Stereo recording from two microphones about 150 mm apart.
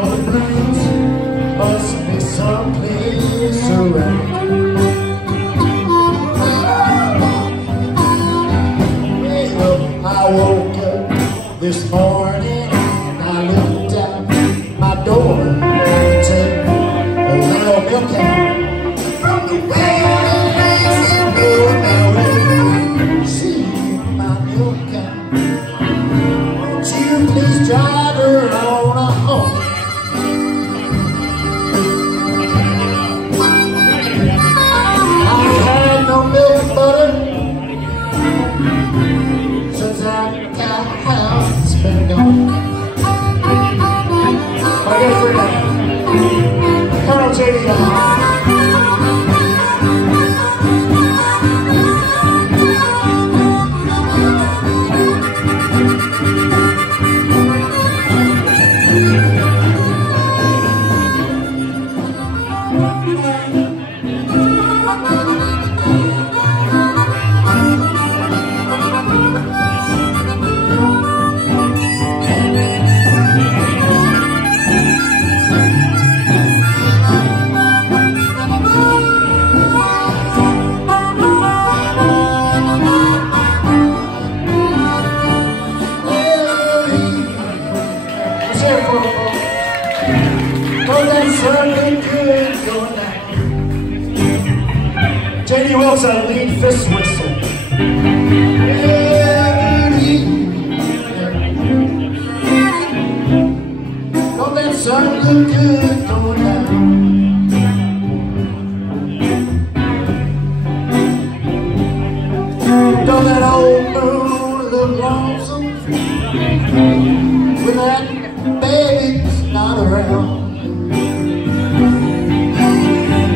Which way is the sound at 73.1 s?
35° left (ahead or behind).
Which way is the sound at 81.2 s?
30° left (ahead or behind).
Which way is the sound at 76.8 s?
30° left (ahead or behind).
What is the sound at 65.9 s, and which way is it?
Harmonica, 35° left (ahead or behind).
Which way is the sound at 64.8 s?
35° left (ahead or behind).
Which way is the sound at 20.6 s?
30° left (ahead or behind).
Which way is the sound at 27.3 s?
25° left (ahead or behind).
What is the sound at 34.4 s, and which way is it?
Music, 30° left (ahead or behind).